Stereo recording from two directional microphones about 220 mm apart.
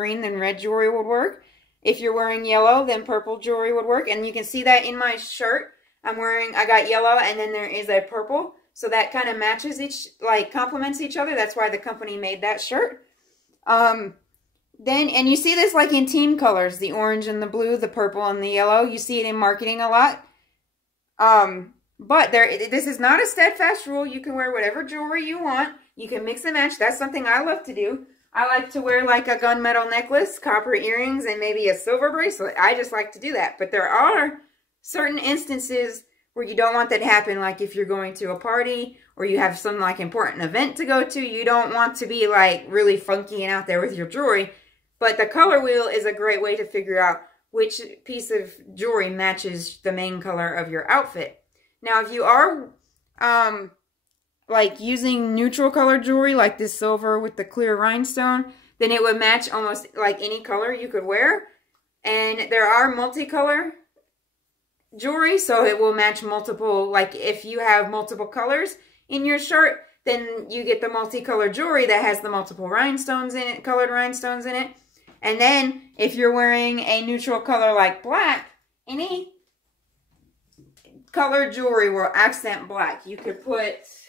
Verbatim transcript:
green, then red jewelry would work. If you're wearing yellow, then purple jewelry would work. And you can see that in my shirt. I'm wearing, I got yellow and then there is a purple. So that kind of matches each, like complements each other. That's why the company made that shirt. Um, then, and you see this like in team colors, the orange and the blue, the purple and the yellow. You see it in marketing a lot. Um, but there, this is not a steadfast rule. You can wear whatever jewelry you want. You can mix and match. That's something I love to do. I like to wear like a gunmetal necklace, copper earrings, and maybe a silver bracelet. I just like to do that. But there are certain instances where you don't want that to happen. Like if you're going to a party or you have some like important event to go to, you don't want to be like really funky and out there with your jewelry. But the color wheel is a great way to figure out which piece of jewelry matches the main color of your outfit. Now, if you are um, like using neutral color jewelry, like this silver with the clear rhinestone, then it would match almost like any color you could wear. And there are multicolor jewelry, so it will match multiple, like if you have multiple colors in your shirt, then you get the multicolored jewelry that has the multiple rhinestones in it, colored rhinestones in it. And then if you're wearing a neutral color like black, any colored jewelry will accent black. You could put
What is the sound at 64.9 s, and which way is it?
Speech, 15° left (ahead or behind).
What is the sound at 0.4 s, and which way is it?
Speech, 15° left (ahead or behind).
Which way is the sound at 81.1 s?
15° left (ahead or behind).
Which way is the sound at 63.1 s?
10° left (ahead or behind).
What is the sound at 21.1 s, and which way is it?
A woman's voice, 15° left (ahead or behind).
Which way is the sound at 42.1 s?
15° left (ahead or behind).